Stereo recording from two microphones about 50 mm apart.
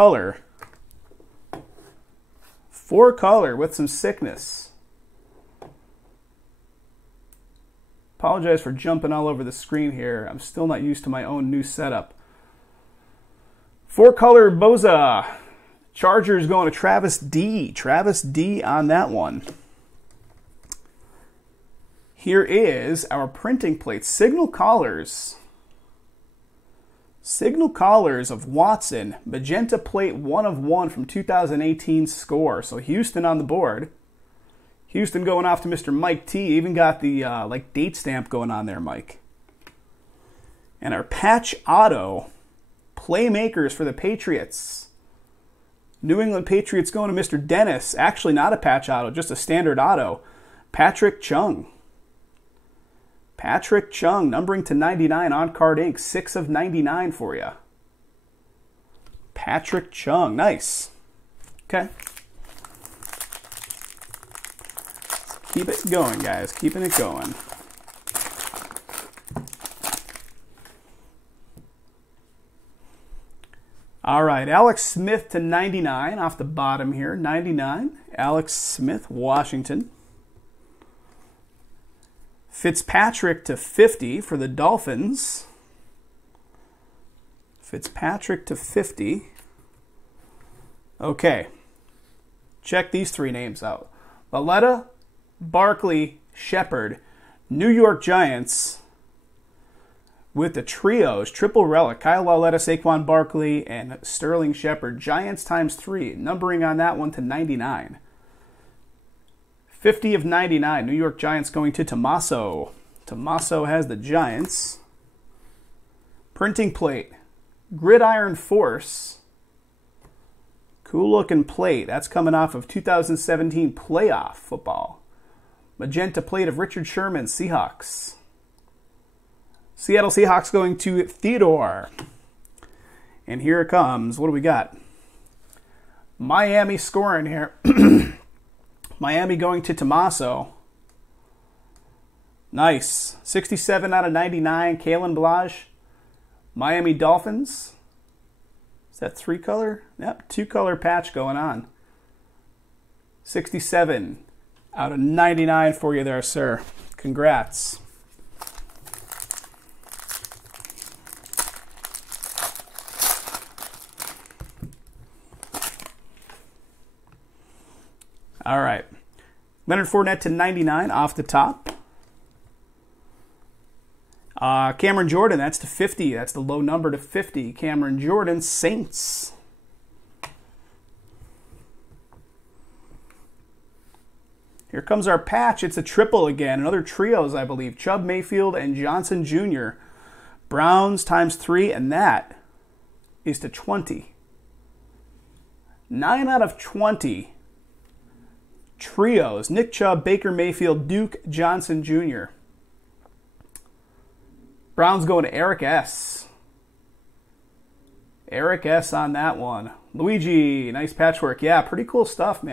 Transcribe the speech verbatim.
color. Four color with some sickness. Apologize for jumping all over the screen here. I'm still not used to my own new setup. Four color Boza. Chargers going to Travis D. Travis D on that one. Here is our printing plate. Signal collars. Signal collars of Watson. Magenta plate one of one from two thousand eighteen score. So Houston on the board. Houston going off to Mister Mike T. Even got the uh, like date stamp going on there, Mike. And our patch auto playmakers for the Patriots. New England Patriots going to Mister Dennis. Actually not a patch auto, just a standard auto. Patrick Chung. Patrick Chung, numbering to ninety-nine on Card Ink. six of ninety-nine for you. Patrick Chung, nice. Okay. Keep it going, guys. Keeping it going. All right, Alex Smith to ninety-nine off the bottom here. ninety-nine, Alex Smith, Washington. Fitzpatrick to fifty for the Dolphins. Fitzpatrick to fifty. Okay. Check these three names out. Valletta, Barkley, Shepard, New York Giants with the trios, triple relic, Kyle Lauletta, Saquon Barkley, and Sterling Shepard. Giants times three, numbering on that one to ninety-nine. fifty of ninety-nine, New York Giants going to Tommaso. Tommaso has the Giants. Printing plate, Gridiron Force. Cool looking plate. That's coming off of two thousand seventeen playoff football. Magenta plate of Richard Sherman, Seahawks. Seattle Seahawks going to Theodore. And here it comes. What do we got? Miami scoring here. Miami going to Tommaso. Nice. sixty-seven out of ninety-nine. Kalen Ballage. Miami Dolphins. Is that three color? Yep, two color patch going on. sixty-seven out of ninety-nine for you there, sir. Congrats. All right. Leonard Fournette to ninety-nine off the top. Uh, Cameron Jordan, that's to fifty. That's the low number to fifty. Cameron Jordan, Saints. Here comes our patch. It's a triple again. Another trios, I believe. Chubb, Mayfield, and Johnson Junior Browns times three, and that is to twenty. nine out of twenty. Trios. Nick Chubb, Baker Mayfield, Duke Johnson Junior Browns going to Eric S. Eric S on that one. Luigi, nice patchwork. Yeah, pretty cool stuff, man.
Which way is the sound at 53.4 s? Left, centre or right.
Centre.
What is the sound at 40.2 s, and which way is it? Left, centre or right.
Speech, centre.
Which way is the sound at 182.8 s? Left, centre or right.
Centre.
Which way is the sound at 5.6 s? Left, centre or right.
Right.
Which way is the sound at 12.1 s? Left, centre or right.
Left.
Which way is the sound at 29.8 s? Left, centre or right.
Left.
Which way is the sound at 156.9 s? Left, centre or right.
Centre.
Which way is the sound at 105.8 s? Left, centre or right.
Left.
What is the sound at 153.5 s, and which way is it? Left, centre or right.
Speech, left.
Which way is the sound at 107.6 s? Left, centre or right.
Centre.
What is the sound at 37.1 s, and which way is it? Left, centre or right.
Speech, left.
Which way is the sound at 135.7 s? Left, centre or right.
Left.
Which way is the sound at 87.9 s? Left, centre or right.
Centre.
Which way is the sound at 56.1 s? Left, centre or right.
Left.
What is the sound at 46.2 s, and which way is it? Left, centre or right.
Speech, centre.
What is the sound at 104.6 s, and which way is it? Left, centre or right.
Speech, left.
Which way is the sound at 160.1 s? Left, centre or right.
Centre.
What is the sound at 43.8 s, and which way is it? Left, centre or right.
Speech, left.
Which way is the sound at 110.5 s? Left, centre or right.
Left.